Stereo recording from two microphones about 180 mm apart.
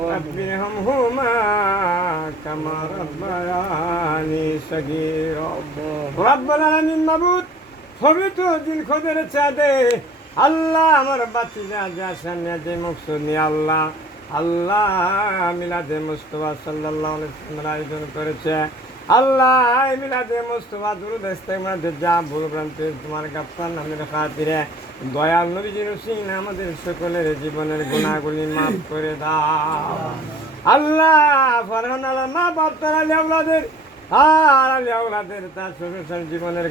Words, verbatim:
ربهما كما ربياني صغيرا رب العالمين মাবুদ পবিত্র দিন খোদের চাঁদে আল্লাহ আমার বাতিজা জাসানে যে মকসুদ নিয়ে আল্লাহ আল্লাহ মিলাদে মুস্তাফা সাল্লাল্লাহু আলাইহি ওয়াসাল্লাম আয়োজন করেছে আল্লাহ মিলাদে মুস্তাফা দুরূদ ইস্তেগফার যা ভুল ভ্রান্তি তোমার গাফফার নামের খাতিরে দয়াল নবীজির উসিলা আমাদের সকলের জীবনের গুনাহগুলি মাফ করে দাও আল্লাহ ফরহান আল্লাহ মা বাপ তারা আওলাদের আর আওলাদের তার শ্বশুর জীবনের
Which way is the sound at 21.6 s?
15° left (ahead or behind).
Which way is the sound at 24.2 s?
20° left (ahead or behind).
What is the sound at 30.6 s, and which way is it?
Speech, 25° left (ahead or behind).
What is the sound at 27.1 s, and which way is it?
Speech, 15° left (ahead or behind).